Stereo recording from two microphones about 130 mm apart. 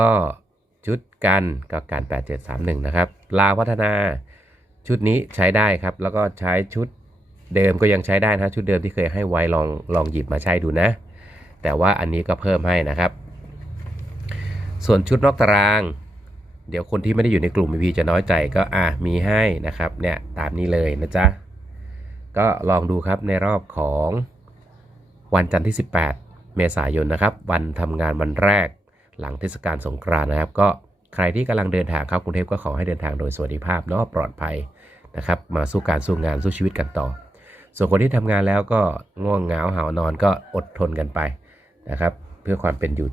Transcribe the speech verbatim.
ก็ชุดกันก็กันแปดเจ็ดสามหนึ่งนะครับลาวพัฒนาชุดนี้ใช้ได้ครับแล้วก็ใช้ชุดเดิมก็ยังใช้ได้นะชุดเดิมที่เคยให้ไว้ลองลองหยิบมาใช้ดูนะแต่ว่าอันนี้ก็เพิ่มให้นะครับส่วนชุดนอกตารางเดี๋ยวคนที่ไม่ได้อยู่ในกลุ่ม วี พี จะน้อยใจก็อ่ะมีให้นะครับเนี่ยตามนี้เลยนะจ๊ะก็ลองดูครับในรอบของวันจันทร์ที่สิบแปดเมษายนนะครับวันทำงานวันแรกหลังเทศกาลสงกรานต์นะครับก็ใครที่กำลังเดินทางเข้ากรุงเทพก็ขอให้เดินทางโดยสวัสดิภาพเนาะปลอดภัยนะครับมาสู้การสู้งานสู้ชีวิตกันต่อส่วนคนที่ทำงานแล้วก็ง่วงเหงาหาวนอนก็อดทนกันไปนะครับเพื่อความเป็นอยู่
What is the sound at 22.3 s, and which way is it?
Speech, 20° right (ahead or behind).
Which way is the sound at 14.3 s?
5° right (ahead or behind).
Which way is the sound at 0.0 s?
15° right (ahead or behind).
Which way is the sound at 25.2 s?
10° right (ahead or behind).